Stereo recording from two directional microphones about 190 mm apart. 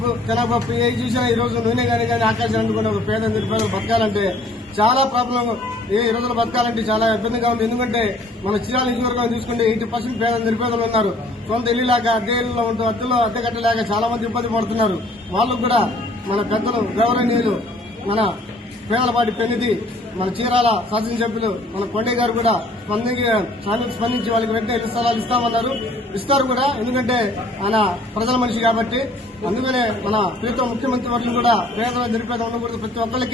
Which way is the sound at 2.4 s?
25° right (ahead or behind).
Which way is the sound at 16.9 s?
30° right (ahead or behind).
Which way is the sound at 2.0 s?
Centre (ahead or behind).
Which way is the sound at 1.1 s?
25° right (ahead or behind).